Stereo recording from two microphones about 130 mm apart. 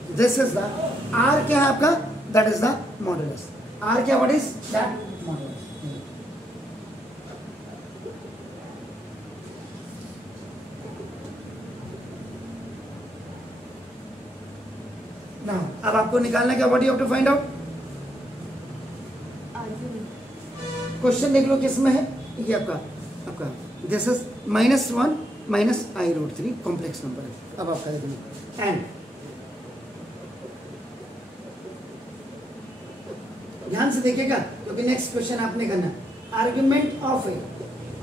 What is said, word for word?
This is the R क्या है आपका? That is the modulus. R क्या? What is that? Modulus. Now, अब आपको निकालना क्या? What do you have to find out? Question देख लो किसमें है ये आपका आपका this is minus one minus I root three complex number है. अब आपका देख लो एंड ध्यान से देखिएगा क्योंकि नेक्स्ट क्वेश्चन आपने करना आर्ग्यूमेंट ऑफ ए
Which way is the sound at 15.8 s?
Centre (ahead or behind).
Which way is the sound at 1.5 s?
20° left (ahead or behind).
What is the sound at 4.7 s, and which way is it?
A man's voice, 5° right (ahead or behind).